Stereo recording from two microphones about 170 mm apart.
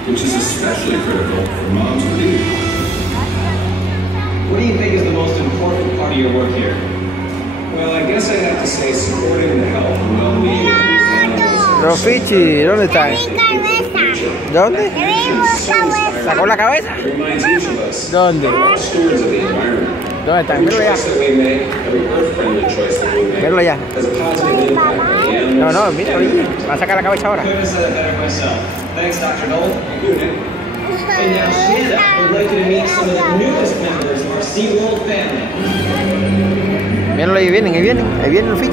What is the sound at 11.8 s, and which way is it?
Speech, 15° left (ahead or behind).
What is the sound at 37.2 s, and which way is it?
Speech, 5° right (ahead or behind).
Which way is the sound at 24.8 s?
30° right (ahead or behind).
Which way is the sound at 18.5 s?
25° right (ahead or behind).